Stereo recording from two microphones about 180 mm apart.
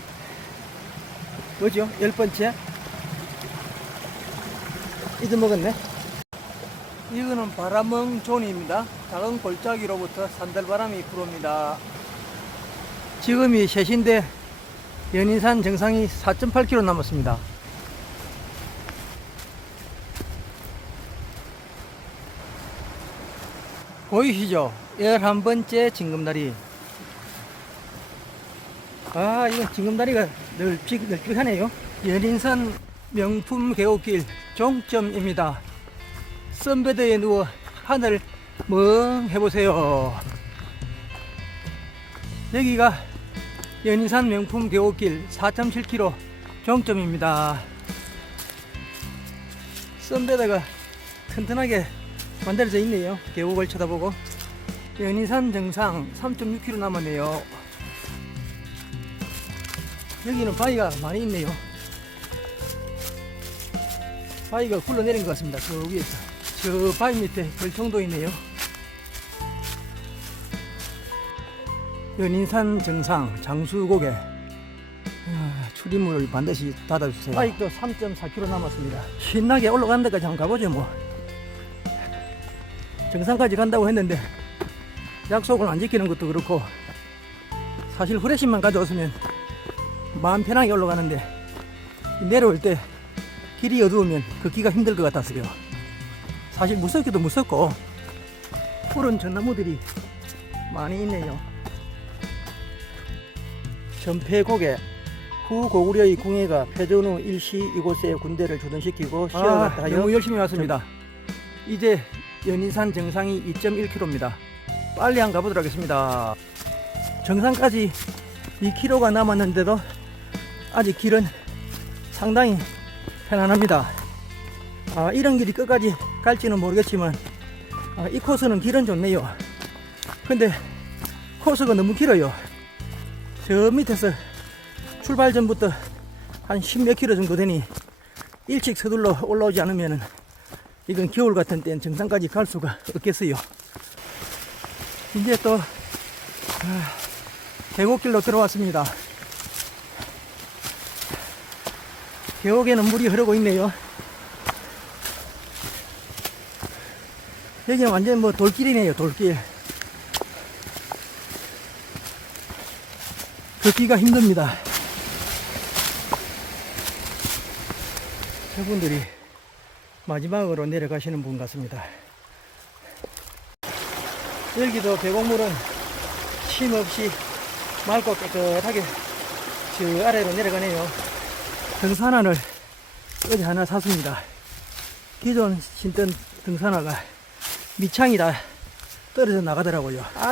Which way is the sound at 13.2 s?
Centre (ahead or behind).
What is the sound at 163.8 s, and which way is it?
Speech, 15° right (ahead or behind).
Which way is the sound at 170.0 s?
10° right (ahead or behind).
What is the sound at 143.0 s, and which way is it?
Speech, 10° right (ahead or behind).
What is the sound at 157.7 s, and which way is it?
Speech, 15° right (ahead or behind).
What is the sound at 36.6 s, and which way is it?
Speech, 5° right (ahead or behind).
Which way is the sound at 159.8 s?
5° right (ahead or behind).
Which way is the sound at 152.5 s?
5° right (ahead or behind).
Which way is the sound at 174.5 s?
Centre (ahead or behind).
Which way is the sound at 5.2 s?
Centre (ahead or behind).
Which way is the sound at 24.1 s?
Centre (ahead or behind).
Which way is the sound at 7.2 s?
Centre (ahead or behind).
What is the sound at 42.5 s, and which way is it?
Speech, 10° right (ahead or behind).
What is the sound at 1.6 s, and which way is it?
Speech, 10° right (ahead or behind).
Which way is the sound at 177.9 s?
Centre (ahead or behind).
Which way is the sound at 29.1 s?
10° right (ahead or behind).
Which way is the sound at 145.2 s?
15° right (ahead or behind).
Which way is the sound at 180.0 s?
5° right (ahead or behind).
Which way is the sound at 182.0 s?
15° right (ahead or behind).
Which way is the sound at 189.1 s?
20° right (ahead or behind).